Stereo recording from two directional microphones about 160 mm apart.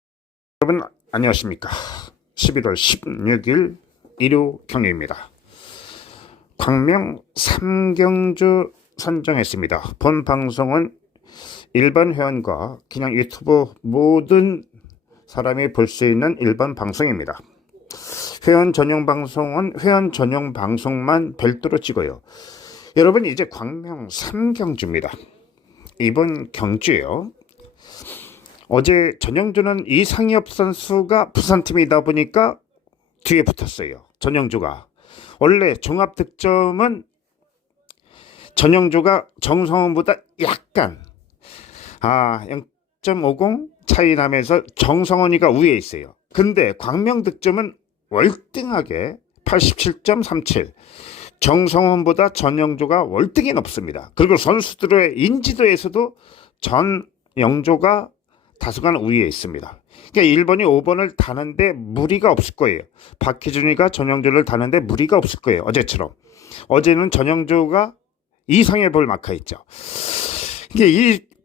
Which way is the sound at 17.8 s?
20° left (ahead or behind).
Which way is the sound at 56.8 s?
20° left (ahead or behind).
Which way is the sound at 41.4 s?
40° left (ahead or behind).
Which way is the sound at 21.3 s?
25° left (ahead or behind).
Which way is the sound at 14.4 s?
20° left (ahead or behind).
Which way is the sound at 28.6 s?
30° left (ahead or behind).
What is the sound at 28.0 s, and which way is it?
Sniff, 10° left (ahead or behind).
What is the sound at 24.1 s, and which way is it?
Speech, 25° left (ahead or behind).